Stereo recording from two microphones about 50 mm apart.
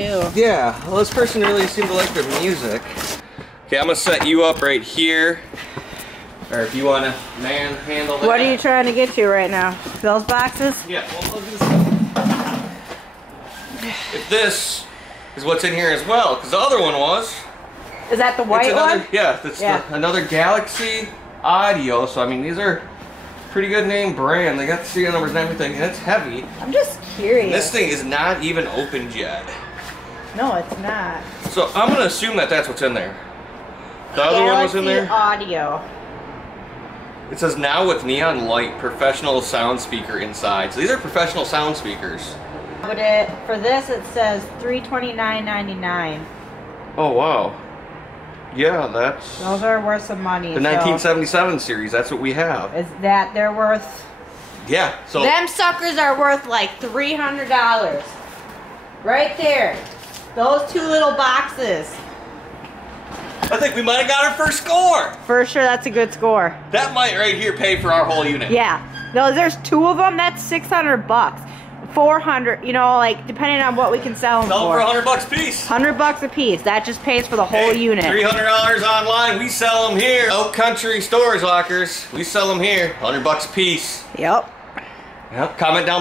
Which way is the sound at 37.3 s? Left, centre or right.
Centre.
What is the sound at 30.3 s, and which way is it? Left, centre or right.
Speech, left.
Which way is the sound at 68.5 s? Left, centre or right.
Right.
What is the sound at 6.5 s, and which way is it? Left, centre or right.
Speech, centre.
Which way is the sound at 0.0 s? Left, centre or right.
Centre.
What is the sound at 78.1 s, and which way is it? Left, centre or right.
Speech, centre.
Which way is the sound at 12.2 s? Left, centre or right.
Centre.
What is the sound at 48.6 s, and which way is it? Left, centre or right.
A man's voice, centre.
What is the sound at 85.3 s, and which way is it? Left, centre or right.
A man's voice, centre.